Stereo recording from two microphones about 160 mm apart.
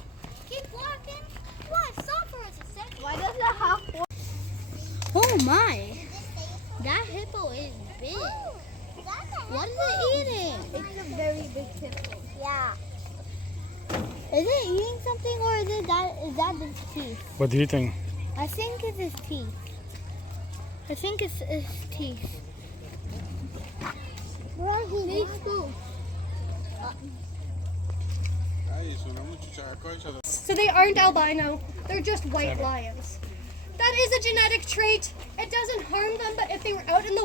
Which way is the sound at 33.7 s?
90° left.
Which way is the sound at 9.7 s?
90° left.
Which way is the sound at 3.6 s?
20° left (ahead or behind).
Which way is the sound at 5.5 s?
90° left.